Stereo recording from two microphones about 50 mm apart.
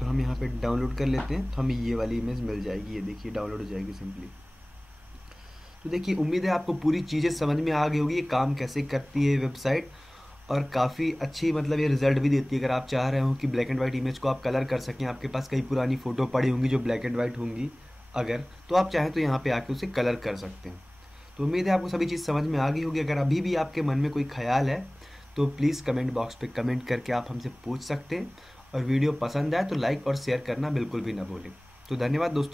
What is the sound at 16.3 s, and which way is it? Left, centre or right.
A man's voice, centre.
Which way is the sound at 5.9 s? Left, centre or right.
Centre.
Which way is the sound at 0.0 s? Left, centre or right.
Centre.